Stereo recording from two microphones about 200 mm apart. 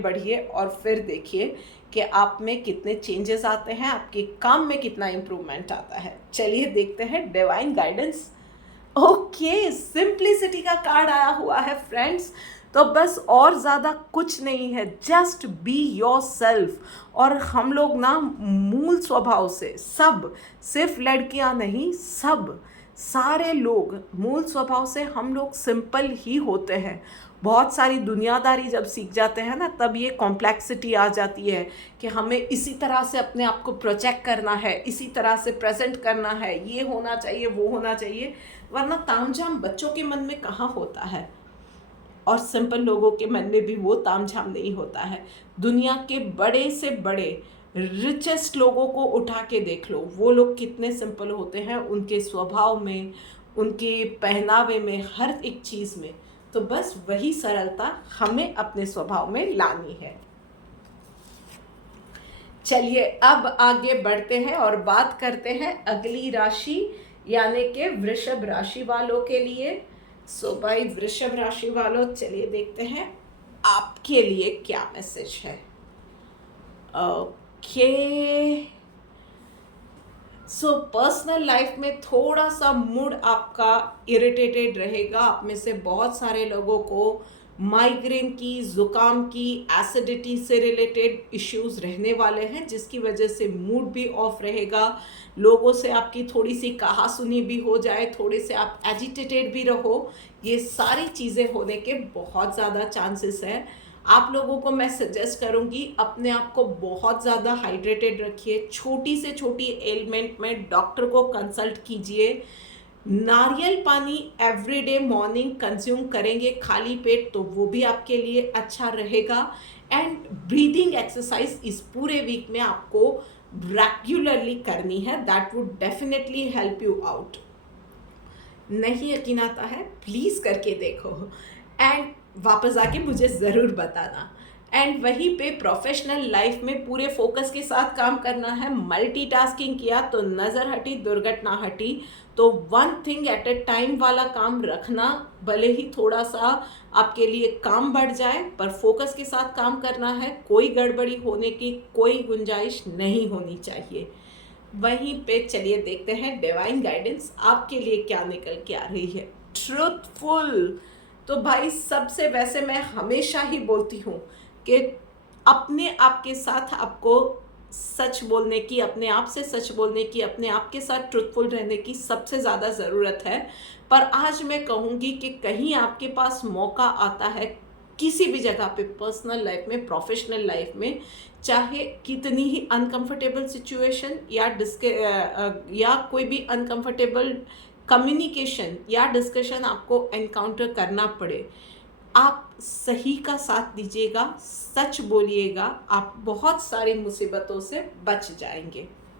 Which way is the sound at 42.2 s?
30° left (ahead or behind).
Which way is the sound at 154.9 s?
35° left (ahead or behind).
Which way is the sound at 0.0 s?
20° left (ahead or behind).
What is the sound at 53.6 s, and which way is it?
Speech, 15° left (ahead or behind).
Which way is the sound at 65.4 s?
Centre (ahead or behind).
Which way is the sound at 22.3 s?
10° left (ahead or behind).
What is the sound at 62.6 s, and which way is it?
Speech, 20° left (ahead or behind).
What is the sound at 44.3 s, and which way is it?
Speech, 30° left (ahead or behind).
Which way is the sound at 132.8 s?
35° left (ahead or behind).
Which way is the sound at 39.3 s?
30° left (ahead or behind).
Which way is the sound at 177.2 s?
30° left (ahead or behind).